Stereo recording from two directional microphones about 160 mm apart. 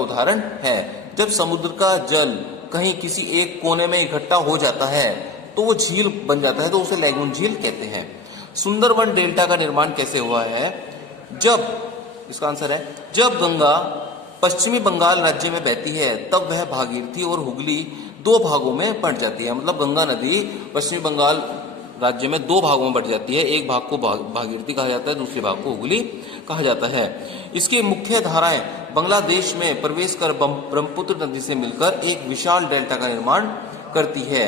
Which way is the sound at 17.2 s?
25° right (ahead or behind).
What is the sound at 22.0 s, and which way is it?
A man's voice, 40° right (ahead or behind).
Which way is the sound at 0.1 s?
25° right (ahead or behind).